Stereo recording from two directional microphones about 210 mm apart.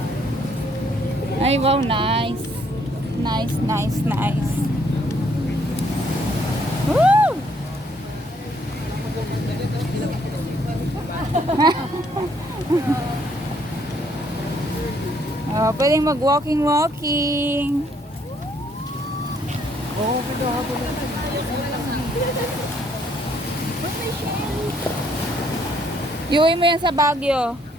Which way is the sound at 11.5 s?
20° right (ahead or behind).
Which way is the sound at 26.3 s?
25° right (ahead or behind).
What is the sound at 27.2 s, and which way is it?
Speech, 5° right (ahead or behind).